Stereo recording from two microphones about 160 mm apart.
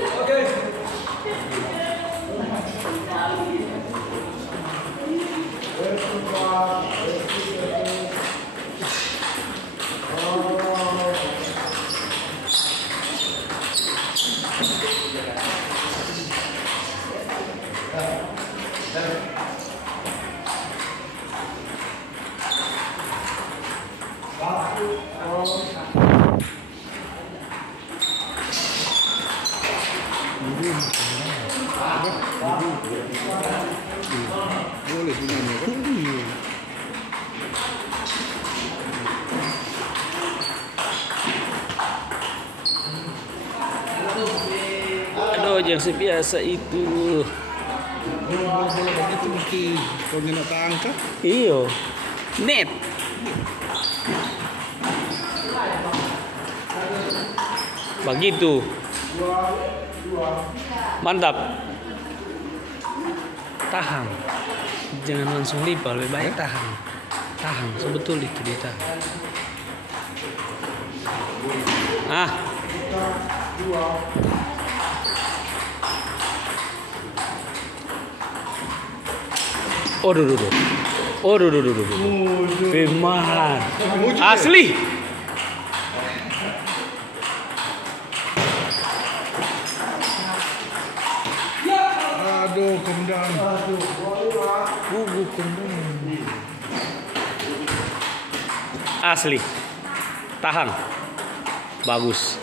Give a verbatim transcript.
Boleh bunyinya kan? Iya. Aduh, yang sebiasa itu. Boleh begitu mungkin. Kalau nak tangkap? Iya. Net. Begitu. Mantap. Tahan. Jangan langsung lipat, lebih baik tahan. Tahan, sebetul itu ditahan. Ah. Oh, duh, duh, duh. Oh, duh, duh, duh, duh. Bemahan. Asli. Aduh, kemudian. Aduh, uh, kemudian. Asli. Tahan. Bagus.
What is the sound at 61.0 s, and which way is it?
Speech, 5° left (ahead or behind).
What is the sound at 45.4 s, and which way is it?
Speech, 5° left (ahead or behind).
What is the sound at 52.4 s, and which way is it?
Speech, 5° left (ahead or behind).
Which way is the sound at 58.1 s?
Centre (ahead or behind).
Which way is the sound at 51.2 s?
20° left (ahead or behind).